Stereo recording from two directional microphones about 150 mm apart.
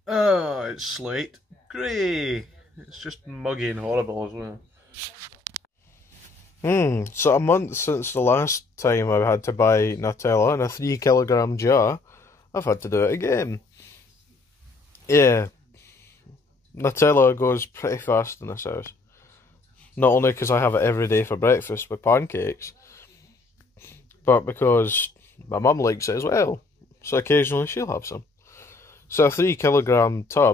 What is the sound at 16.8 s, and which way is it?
Speech, 15° left (ahead or behind).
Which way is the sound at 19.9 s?
15° left (ahead or behind).